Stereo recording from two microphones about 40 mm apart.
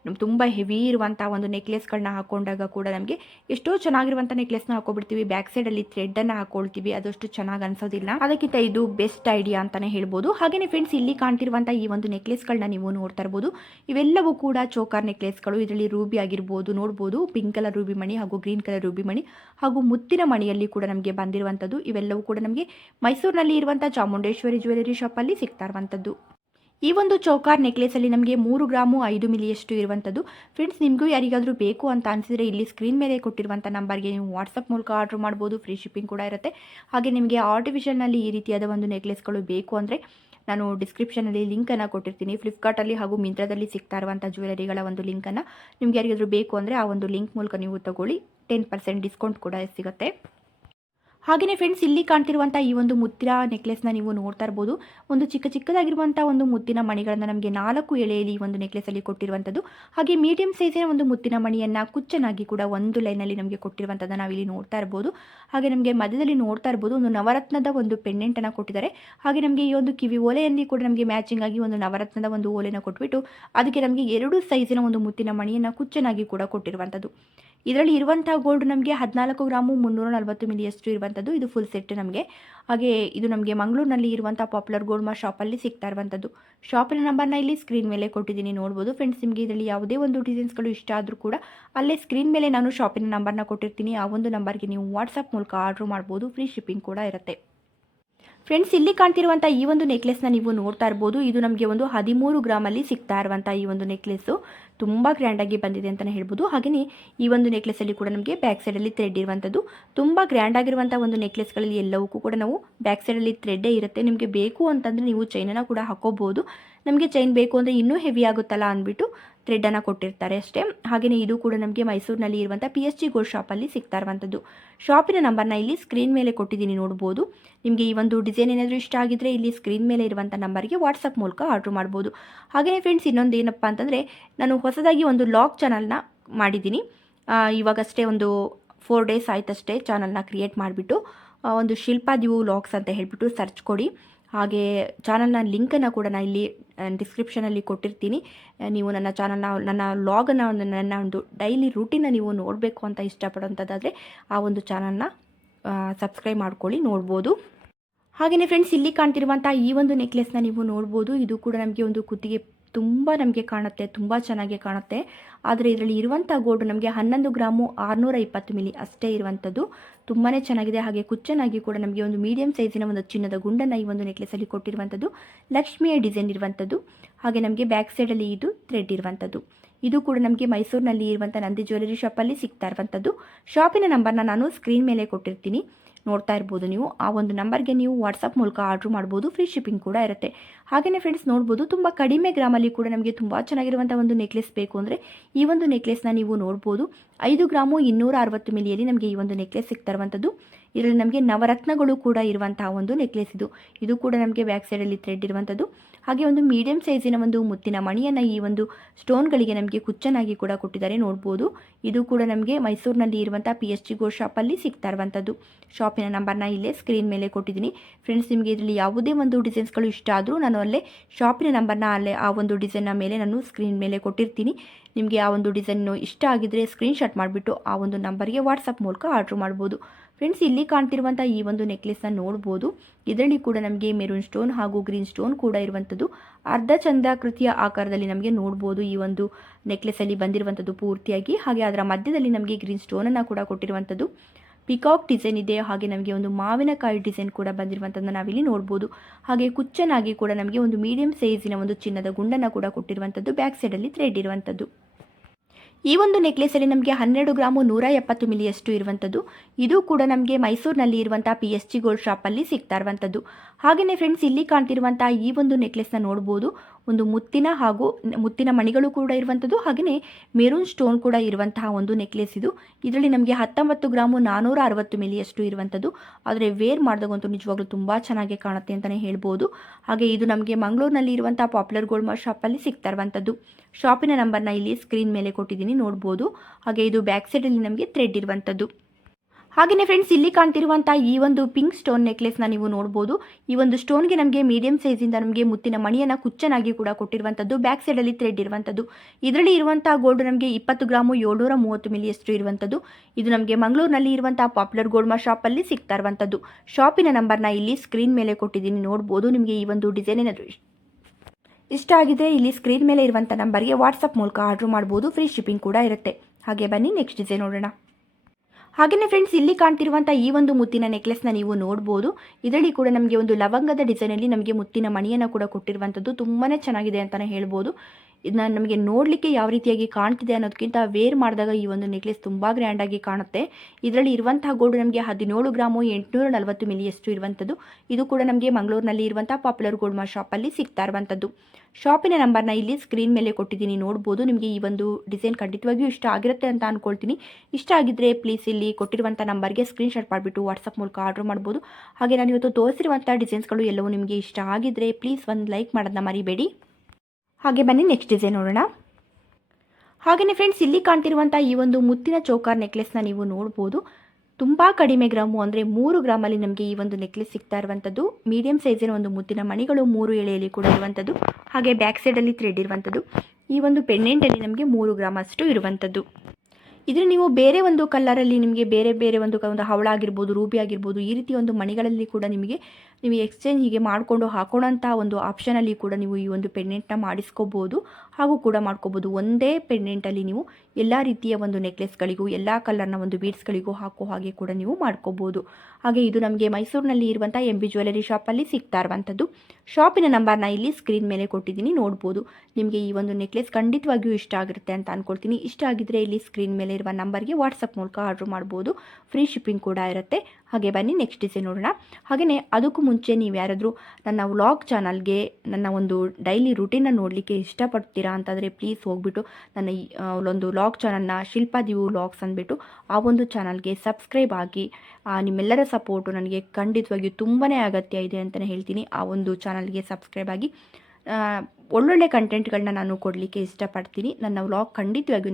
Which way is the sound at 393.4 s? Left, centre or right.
Centre.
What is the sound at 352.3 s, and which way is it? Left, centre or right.
Speech, left.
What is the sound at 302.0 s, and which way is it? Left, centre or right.
A woman's voice, centre.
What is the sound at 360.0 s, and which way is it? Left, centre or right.
A woman's voice, centre.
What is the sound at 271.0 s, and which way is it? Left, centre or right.
A woman's voice, centre.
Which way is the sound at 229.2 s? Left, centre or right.
Right.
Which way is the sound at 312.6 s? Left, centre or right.
Left.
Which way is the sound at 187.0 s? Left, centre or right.
Right.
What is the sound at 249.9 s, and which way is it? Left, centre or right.
A woman's voice, right.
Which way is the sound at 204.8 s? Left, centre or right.
Right.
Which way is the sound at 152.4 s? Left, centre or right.
Centre.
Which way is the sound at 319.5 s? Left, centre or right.
Right.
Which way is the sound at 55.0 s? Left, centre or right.
Right.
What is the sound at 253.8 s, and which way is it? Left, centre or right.
Speech, right.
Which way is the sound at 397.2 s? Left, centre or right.
Left.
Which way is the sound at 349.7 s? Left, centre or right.
Centre.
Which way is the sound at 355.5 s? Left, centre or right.
Centre.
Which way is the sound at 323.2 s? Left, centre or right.
Centre.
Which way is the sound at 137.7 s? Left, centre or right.
Centre.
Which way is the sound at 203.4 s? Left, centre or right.
Right.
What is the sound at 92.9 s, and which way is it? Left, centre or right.
Speech, centre.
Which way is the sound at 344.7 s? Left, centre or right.
Centre.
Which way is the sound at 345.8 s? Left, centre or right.
Left.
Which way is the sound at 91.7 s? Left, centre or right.
Left.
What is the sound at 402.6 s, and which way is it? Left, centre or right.
Speech, centre.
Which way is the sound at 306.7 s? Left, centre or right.
Left.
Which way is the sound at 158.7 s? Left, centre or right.
Right.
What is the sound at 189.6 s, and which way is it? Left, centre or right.
A woman's voice, right.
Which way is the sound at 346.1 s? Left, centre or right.
Left.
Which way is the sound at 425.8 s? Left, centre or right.
Centre.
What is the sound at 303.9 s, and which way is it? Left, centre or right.
Speech, centre.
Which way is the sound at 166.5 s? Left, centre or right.
Right.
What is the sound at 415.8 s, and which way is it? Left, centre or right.
Speech, left.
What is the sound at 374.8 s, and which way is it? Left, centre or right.
A woman's voice, right.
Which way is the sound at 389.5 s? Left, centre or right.
Centre.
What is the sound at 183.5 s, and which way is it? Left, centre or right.
A woman's voice, right.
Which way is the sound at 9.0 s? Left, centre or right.
Left.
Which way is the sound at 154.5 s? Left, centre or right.
Centre.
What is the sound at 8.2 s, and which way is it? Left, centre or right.
A woman's voice, left.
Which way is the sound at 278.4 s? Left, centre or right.
Right.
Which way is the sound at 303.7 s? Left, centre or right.
Left.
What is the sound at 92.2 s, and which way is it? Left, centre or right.
A woman's voice, centre.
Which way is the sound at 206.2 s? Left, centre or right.
Right.